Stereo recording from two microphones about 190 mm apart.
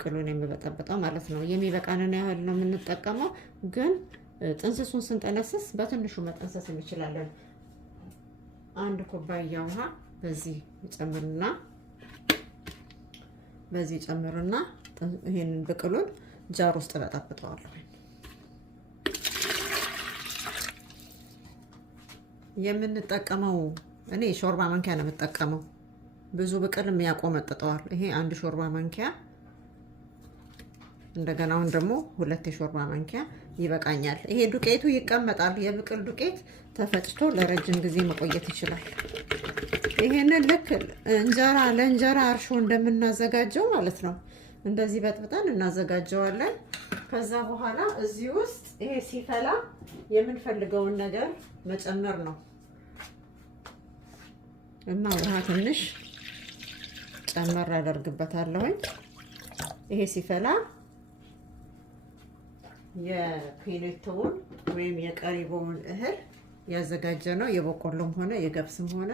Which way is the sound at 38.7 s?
5° right (ahead or behind).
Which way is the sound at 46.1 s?
60° right (ahead or behind).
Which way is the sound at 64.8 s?
40° right (ahead or behind).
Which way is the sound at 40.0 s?
50° right (ahead or behind).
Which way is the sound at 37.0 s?
45° right (ahead or behind).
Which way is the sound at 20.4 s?
Centre (ahead or behind).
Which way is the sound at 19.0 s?
Centre (ahead or behind).